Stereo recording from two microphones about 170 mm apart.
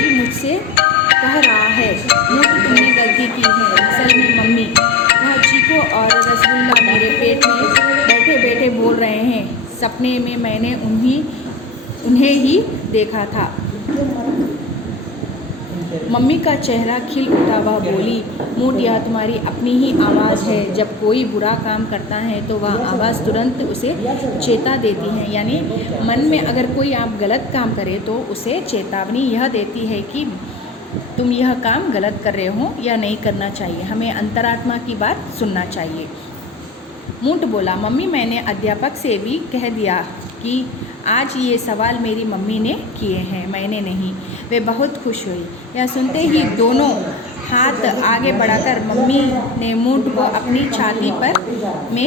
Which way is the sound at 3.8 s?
75° left (ahead or behind).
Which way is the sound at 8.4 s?
40° left (ahead or behind).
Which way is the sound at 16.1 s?
35° left (ahead or behind).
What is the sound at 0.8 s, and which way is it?
Music, 75° left (ahead or behind).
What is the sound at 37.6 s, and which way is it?
A woman's voice, 40° left (ahead or behind).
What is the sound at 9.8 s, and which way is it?
A woman's voice, 40° left (ahead or behind).